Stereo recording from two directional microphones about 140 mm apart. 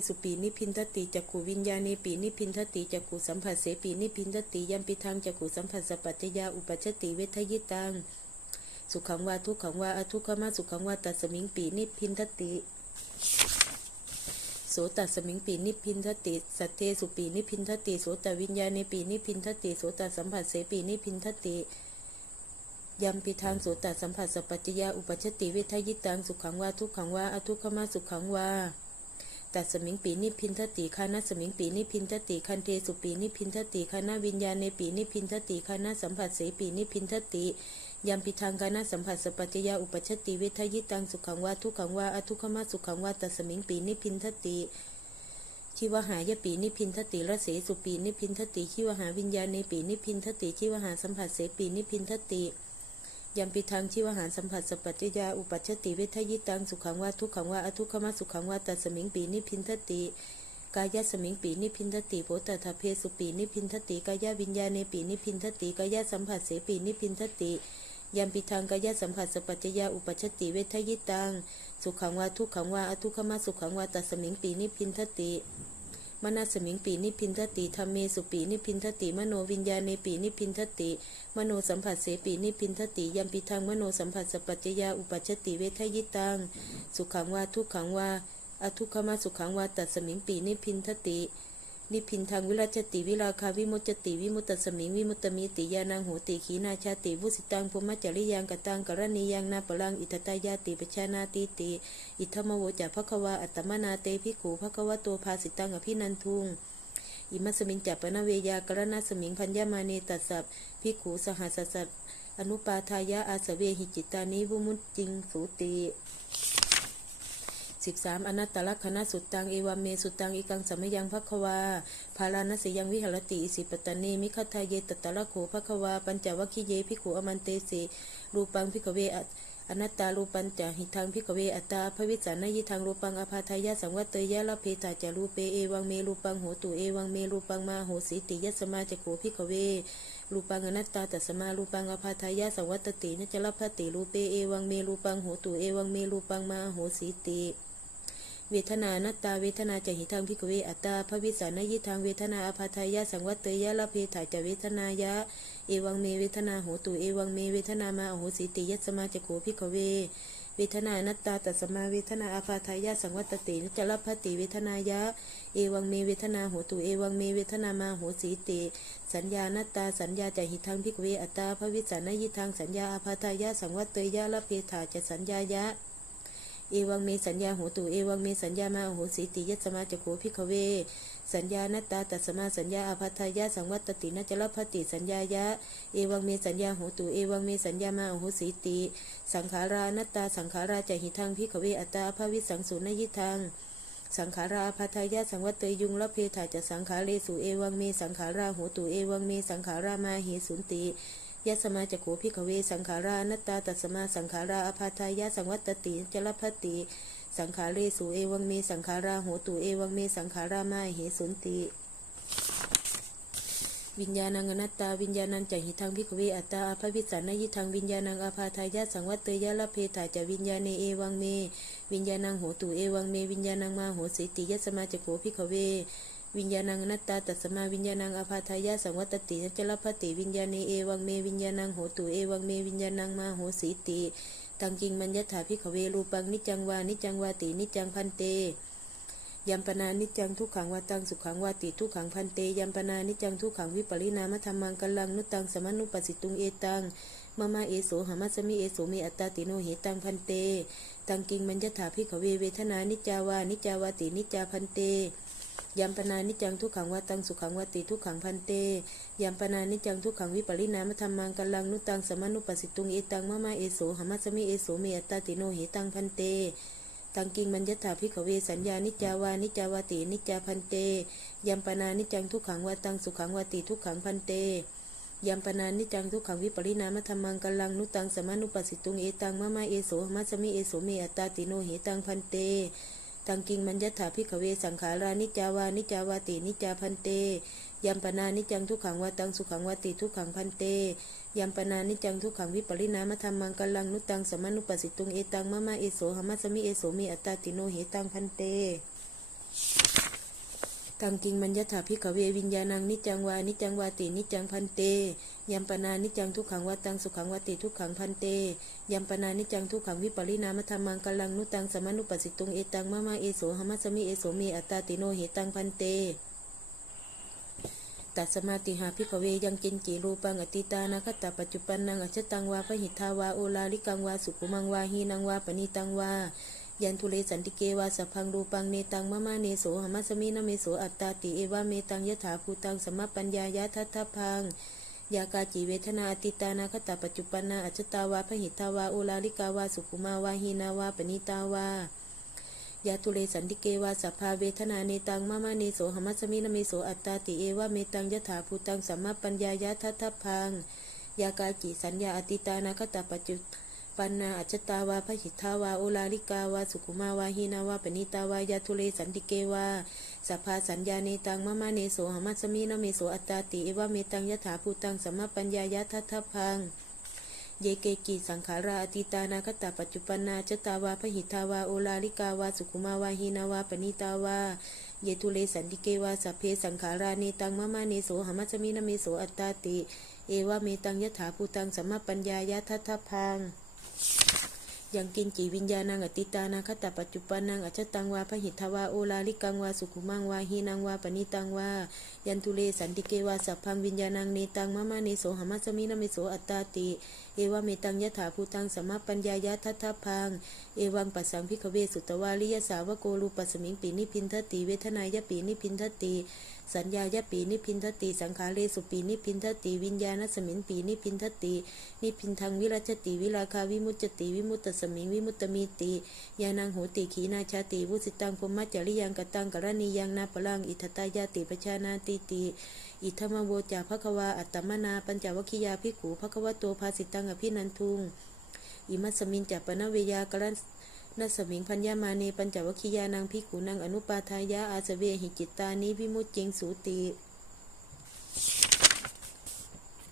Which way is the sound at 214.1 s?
15° left (ahead or behind).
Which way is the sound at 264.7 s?
5° left (ahead or behind).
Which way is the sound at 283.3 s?
15° left (ahead or behind).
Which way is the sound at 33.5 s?
Centre (ahead or behind).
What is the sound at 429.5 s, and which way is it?
A woman's voice, 15° left (ahead or behind).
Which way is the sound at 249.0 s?
20° left (ahead or behind).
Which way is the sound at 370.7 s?
10° left (ahead or behind).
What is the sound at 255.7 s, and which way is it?
Speech, 20° left (ahead or behind).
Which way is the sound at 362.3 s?
20° left (ahead or behind).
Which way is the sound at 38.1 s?
20° left (ahead or behind).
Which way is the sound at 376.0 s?
15° left (ahead or behind).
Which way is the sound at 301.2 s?
20° left (ahead or behind).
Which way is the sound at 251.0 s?
20° left (ahead or behind).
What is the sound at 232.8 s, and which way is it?
Speech, 15° left (ahead or behind).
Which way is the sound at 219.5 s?
20° left (ahead or behind).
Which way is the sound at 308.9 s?
15° left (ahead or behind).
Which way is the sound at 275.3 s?
15° left (ahead or behind).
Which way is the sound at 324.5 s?
15° left (ahead or behind).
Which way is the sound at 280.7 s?
5° left (ahead or behind).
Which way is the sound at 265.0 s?
15° left (ahead or behind).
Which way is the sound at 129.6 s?
20° left (ahead or behind).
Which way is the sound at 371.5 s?
15° left (ahead or behind).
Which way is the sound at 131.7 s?
15° left (ahead or behind).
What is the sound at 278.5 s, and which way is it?
Speech, 15° left (ahead or behind).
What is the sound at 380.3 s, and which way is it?
Speech, 5° left (ahead or behind).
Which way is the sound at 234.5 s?
15° left (ahead or behind).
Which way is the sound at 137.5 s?
15° left (ahead or behind).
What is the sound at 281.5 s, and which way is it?
Speech, 15° left (ahead or behind).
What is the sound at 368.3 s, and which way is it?
Cricket, 15° left (ahead or behind).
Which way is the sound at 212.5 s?
40° right (ahead or behind).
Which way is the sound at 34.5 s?
35° right (ahead or behind).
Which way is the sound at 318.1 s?
20° left (ahead or behind).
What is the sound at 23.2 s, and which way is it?
A woman's voice, 20° left (ahead or behind).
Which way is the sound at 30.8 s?
20° left (ahead or behind).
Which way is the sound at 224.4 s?
15° left (ahead or behind).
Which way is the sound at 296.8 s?
5° left (ahead or behind).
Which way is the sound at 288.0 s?
20° left (ahead or behind).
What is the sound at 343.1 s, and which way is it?
A woman's voice, 20° left (ahead or behind).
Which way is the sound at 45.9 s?
15° left (ahead or behind).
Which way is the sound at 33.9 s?
15° left (ahead or behind).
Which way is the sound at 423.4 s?
10° left (ahead or behind).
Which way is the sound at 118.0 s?
20° left (ahead or behind).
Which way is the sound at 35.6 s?
15° left (ahead or behind).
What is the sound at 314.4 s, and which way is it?
Speech, 15° left (ahead or behind).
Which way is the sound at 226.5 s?
20° left (ahead or behind).